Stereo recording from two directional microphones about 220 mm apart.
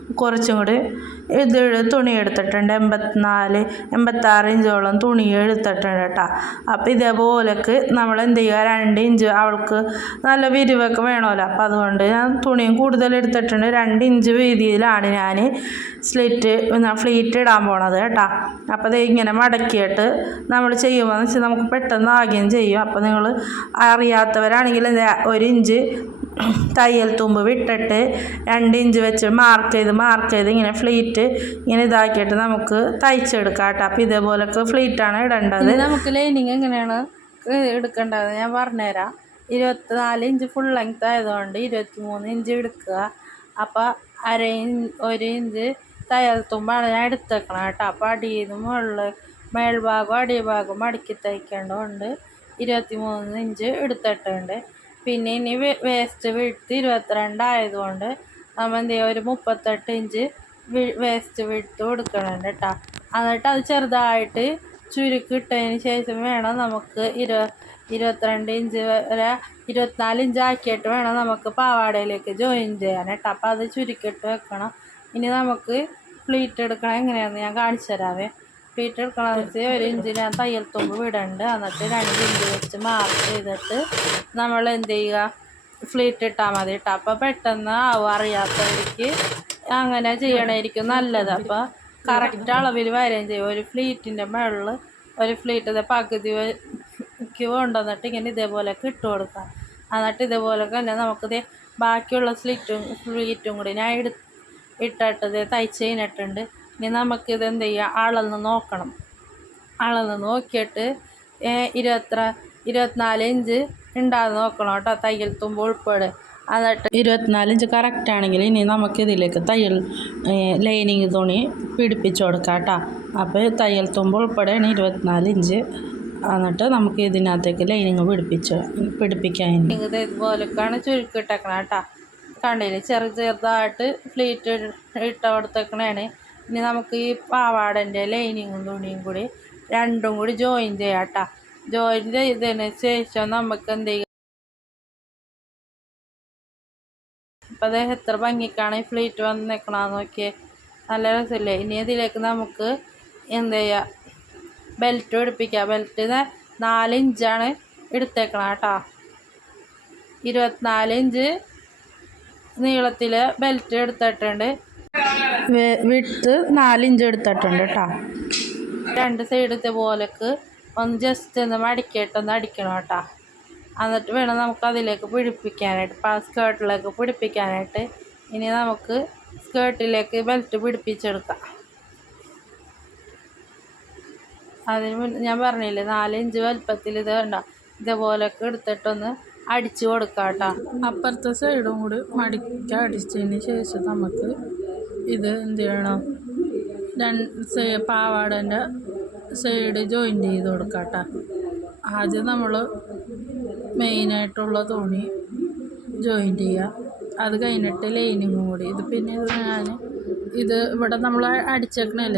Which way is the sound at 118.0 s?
25° right (ahead or behind).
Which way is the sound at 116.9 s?
30° right (ahead or behind).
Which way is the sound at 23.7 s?
10° right (ahead or behind).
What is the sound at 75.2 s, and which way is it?
Speech, 10° left (ahead or behind).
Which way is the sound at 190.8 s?
25° right (ahead or behind).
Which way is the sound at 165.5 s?
30° right (ahead or behind).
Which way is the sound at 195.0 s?
25° right (ahead or behind).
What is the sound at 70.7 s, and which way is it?
Speech, 10° left (ahead or behind).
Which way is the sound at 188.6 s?
Centre (ahead or behind).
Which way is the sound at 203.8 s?
20° right (ahead or behind).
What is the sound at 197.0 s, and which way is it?
A woman's voice, 20° right (ahead or behind).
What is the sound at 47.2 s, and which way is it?
A woman's voice, centre (ahead or behind).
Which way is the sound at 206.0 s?
20° right (ahead or behind).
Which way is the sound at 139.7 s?
5° right (ahead or behind).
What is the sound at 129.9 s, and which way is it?
A woman's voice, 5° right (ahead or behind).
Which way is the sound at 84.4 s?
Centre (ahead or behind).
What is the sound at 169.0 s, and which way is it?
A man's voice, centre (ahead or behind).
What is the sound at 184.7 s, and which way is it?
A man's voice, centre (ahead or behind).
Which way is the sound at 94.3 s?
Centre (ahead or behind).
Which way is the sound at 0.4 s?
10° right (ahead or behind).